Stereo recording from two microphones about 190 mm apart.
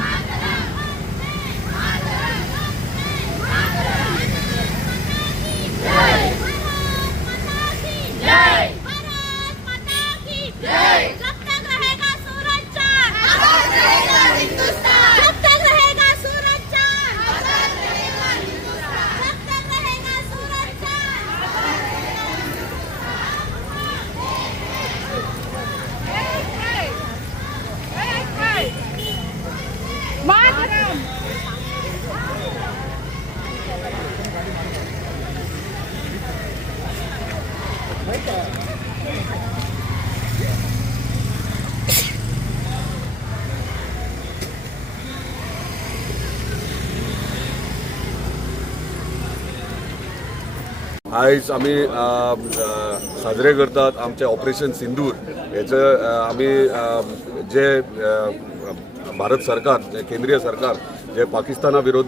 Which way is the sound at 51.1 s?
10° right (ahead or behind).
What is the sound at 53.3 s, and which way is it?
A man's voice, 5° right (ahead or behind).